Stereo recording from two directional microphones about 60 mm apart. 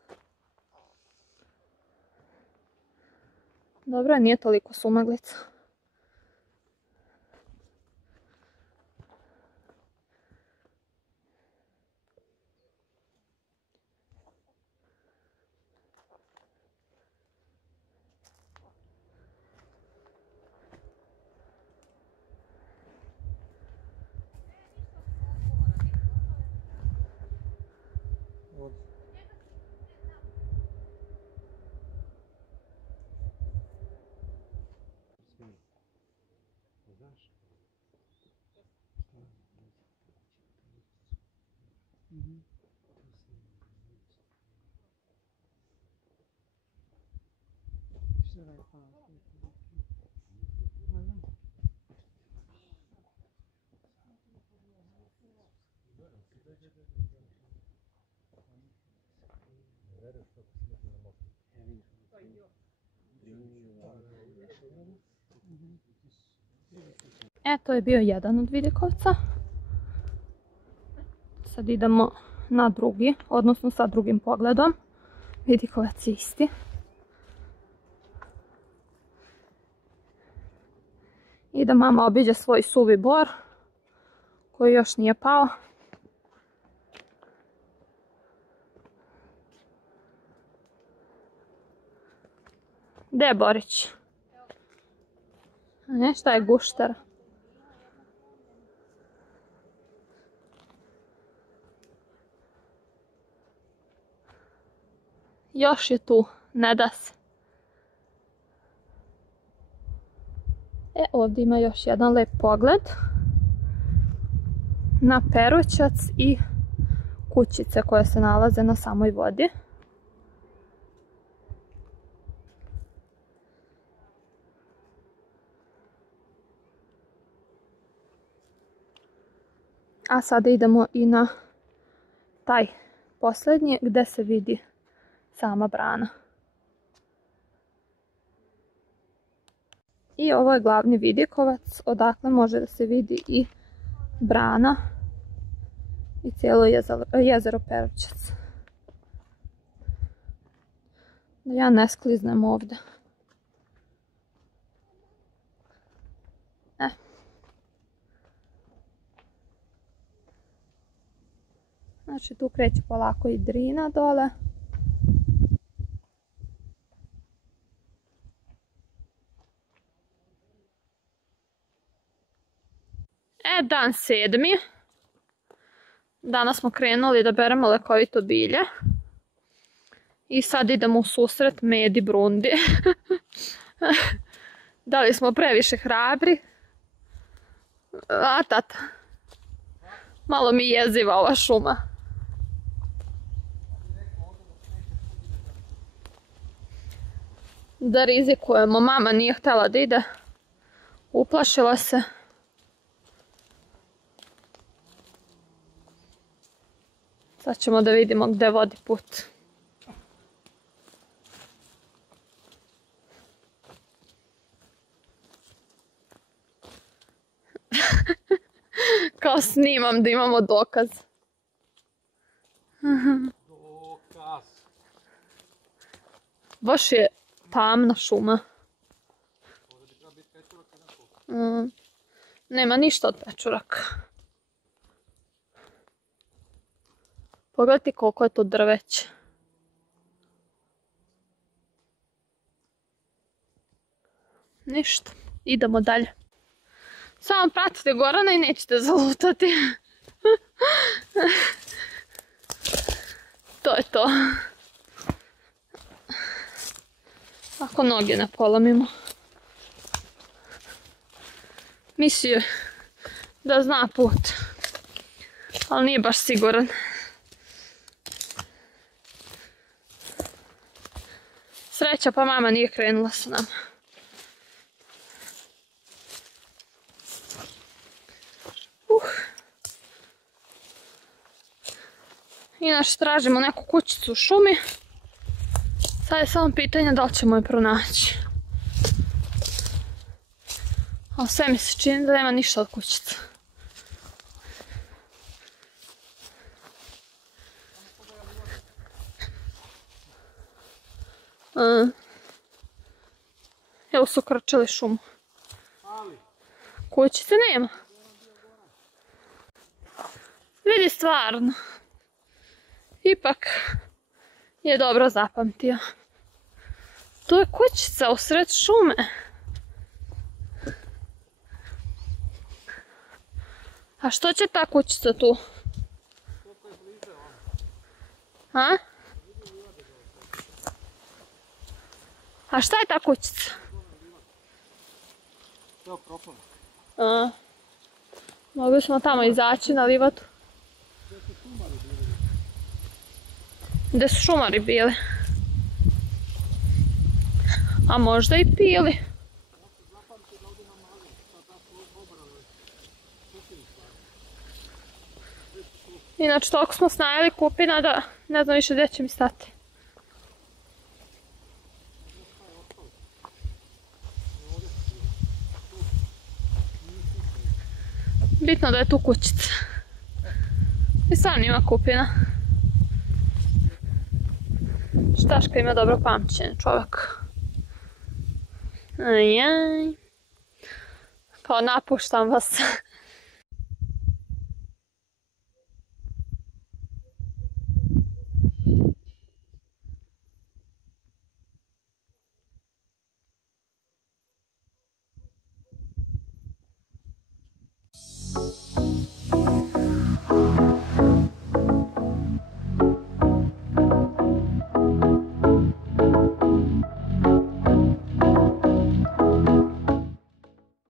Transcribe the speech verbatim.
Dobro, nije toliko sumaglica. E, to je bio jedan od vidikovca. Sad idemo na drugi, odnosno sa drugim pogledom. Vidikovac je isti. I da mama obiđe svoj suvi bor, koji još nije pao. Gde je Borić? A ne, šta je guštera? Još je tu, ne da se. E, ovdje ima još jedan lep pogled na Perućac i kućice koje se nalaze na samoj vodi. A sada idemo i na taj posljednji gdje se vidi sama brana. I ovo je glavni vidikovac, odakle može da se vidi i brana i cijelo jezero Perućac. Da ja ne skliznem ovdje. E. Znači tu kreće polako i Drina dole. E, dan sedmi. Danas smo krenuli da beremo lekovito bilje. I sad idemo u susret Medi Brundi. Da li smo previše hrabri? A, tata. Malo mi jeziva ova šuma. Da rizikujemo. Mama nije htjela da ide. Uplašila se. Sad ćemo da vidimo gdje vodi put. Kao snimam da imamo dokaz. Dokaz. Baš je tamna šuma. Ovdje bi treba biti pečurak jedan put. Nema ništa od pečuraka. Pogledajte koliko je to drveće. Ništa, idemo dalje. Samo pratite Gorana i nećete zalutati. To je to. Ako noge ne polomimo. Mislio da zna put, ali nije baš siguran. Sreća pa mama nije krenula sa nama. Uh. Inače tražimo neku kućicu u šumi. Sad je samo pitanje da li ćemo je pronaći. Ali sve mi se čini da nema ništa od kućica. Uh. Evo su kročili šumu. Kućice nema. Vidi stvarno. Ipak je dobro zapamtio. To je kućica u sred šume. A što će ta kućica tu? A? A šta je ta kućica? To je propala. A. Mogli smo tamo izaći na livadu. Gde su šumari bili. A možda i pili. Inače, toliko smo snajali kupina da ne znam više gdje će mi stati. Bitno da je tu kućica. I stvarno ima kupina. Štaška ima dobro pamćenje čovjek. Ajaj. Kao napuštam vas.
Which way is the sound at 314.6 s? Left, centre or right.
Left.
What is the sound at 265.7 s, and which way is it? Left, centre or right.
Speech, left.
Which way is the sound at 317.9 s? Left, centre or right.
Left.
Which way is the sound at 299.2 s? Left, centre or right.
Left.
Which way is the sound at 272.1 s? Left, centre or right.
Left.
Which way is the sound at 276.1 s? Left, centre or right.
Centre.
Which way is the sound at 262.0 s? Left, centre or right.
Left.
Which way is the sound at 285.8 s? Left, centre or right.
Left.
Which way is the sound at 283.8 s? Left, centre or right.
Left.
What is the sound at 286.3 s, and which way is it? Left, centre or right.
Speech, left.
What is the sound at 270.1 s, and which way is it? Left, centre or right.
Walk, left.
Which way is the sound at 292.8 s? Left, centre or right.
Left.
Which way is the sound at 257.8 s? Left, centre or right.
Left.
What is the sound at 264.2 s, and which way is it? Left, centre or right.
Speech, left.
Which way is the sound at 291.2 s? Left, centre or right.
Left.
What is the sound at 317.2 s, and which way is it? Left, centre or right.
Speech, left.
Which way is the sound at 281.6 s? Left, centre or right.
Left.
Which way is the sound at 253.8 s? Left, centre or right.
Left.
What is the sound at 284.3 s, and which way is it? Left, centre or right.
Speech, left.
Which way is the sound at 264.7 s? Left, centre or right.
Left.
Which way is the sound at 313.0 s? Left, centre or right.
Left.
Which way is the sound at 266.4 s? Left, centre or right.
Left.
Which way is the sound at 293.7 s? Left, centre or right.
Centre.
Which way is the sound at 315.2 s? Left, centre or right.
Left.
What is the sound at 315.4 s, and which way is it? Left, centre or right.
A woman's voice, left.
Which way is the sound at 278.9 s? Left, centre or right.
Left.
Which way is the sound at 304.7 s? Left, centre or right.
Centre.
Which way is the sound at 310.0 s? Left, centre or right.
Left.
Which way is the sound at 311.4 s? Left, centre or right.
Left.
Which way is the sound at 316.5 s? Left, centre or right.
Left.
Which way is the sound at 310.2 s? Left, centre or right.
Left.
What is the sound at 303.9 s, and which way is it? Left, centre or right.
Speech, left.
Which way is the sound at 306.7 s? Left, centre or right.
Left.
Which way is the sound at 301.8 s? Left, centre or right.
Left.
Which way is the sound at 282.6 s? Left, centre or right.
Left.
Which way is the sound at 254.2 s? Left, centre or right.
Left.